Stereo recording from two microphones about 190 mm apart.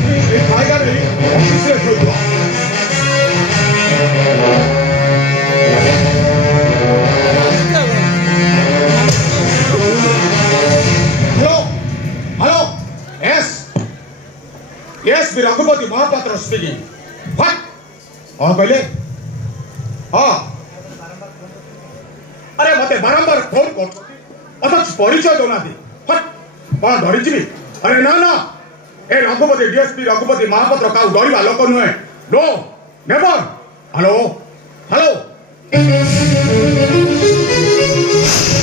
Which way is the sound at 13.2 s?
35° left (ahead or behind).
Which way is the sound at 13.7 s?
35° left (ahead or behind).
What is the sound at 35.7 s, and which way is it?
Music, 50° left (ahead or behind).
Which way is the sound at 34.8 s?
50° left (ahead or behind).